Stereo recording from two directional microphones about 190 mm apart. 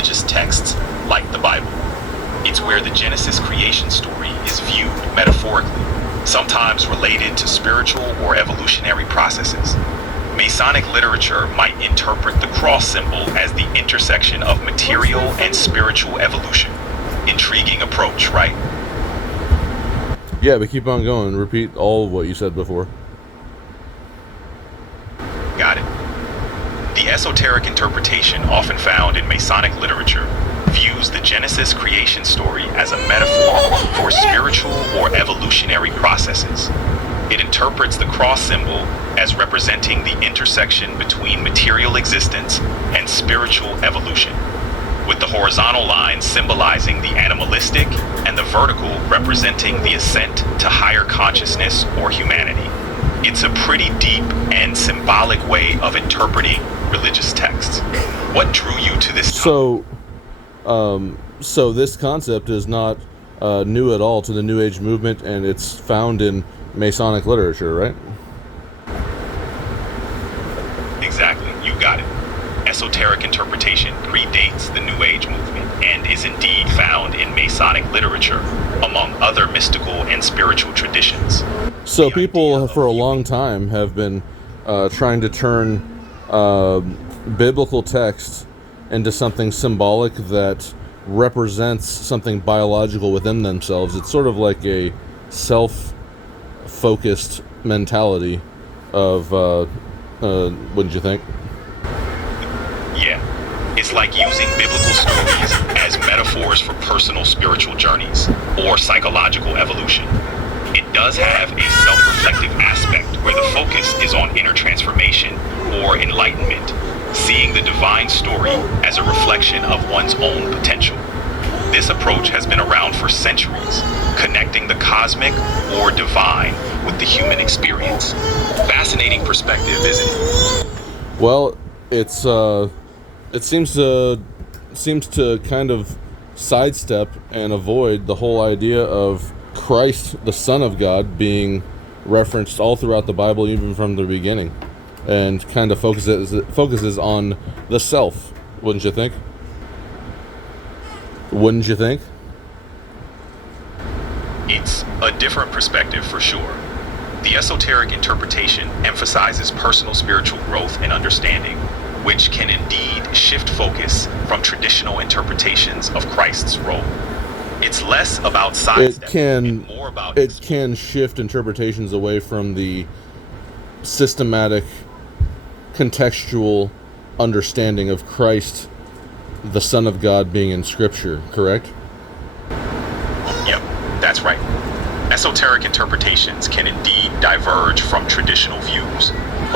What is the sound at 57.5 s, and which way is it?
Speech, 20° right (ahead or behind).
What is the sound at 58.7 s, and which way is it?
Speech, 40° right (ahead or behind).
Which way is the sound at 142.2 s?
40° right (ahead or behind).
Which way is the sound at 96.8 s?
35° right (ahead or behind).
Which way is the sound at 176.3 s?
35° right (ahead or behind).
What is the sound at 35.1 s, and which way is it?
Speech, 40° right (ahead or behind).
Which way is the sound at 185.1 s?
20° right (ahead or behind).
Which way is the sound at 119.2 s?
40° right (ahead or behind).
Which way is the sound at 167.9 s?
20° right (ahead or behind).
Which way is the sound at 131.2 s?
30° right (ahead or behind).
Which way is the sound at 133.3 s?
35° right (ahead or behind).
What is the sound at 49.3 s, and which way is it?
Speech, 45° right (ahead or behind).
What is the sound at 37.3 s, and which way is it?
Speech, 45° right (ahead or behind).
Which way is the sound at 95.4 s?
35° right (ahead or behind).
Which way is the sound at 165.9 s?
20° right (ahead or behind).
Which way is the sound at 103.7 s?
45° right (ahead or behind).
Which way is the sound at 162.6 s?
45° right (ahead or behind).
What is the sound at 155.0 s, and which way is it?
Speech, 45° right (ahead or behind).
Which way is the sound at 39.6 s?
45° right (ahead or behind).